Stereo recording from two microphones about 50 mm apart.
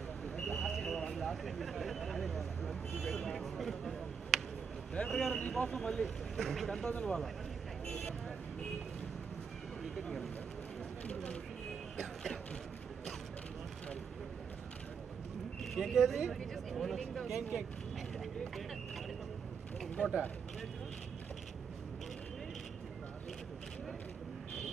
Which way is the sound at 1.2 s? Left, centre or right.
Centre.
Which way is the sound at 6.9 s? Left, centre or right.
Left.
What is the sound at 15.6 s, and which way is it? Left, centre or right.
Speech, centre.